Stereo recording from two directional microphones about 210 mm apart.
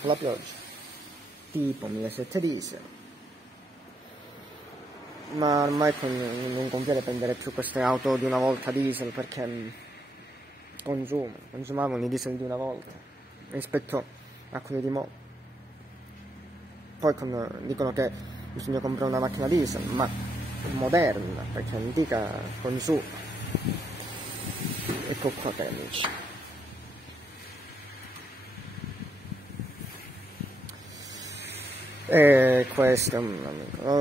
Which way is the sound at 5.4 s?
15° right (ahead or behind).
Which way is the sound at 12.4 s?
10° right (ahead or behind).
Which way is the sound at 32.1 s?
10° right (ahead or behind).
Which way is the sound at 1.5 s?
10° right (ahead or behind).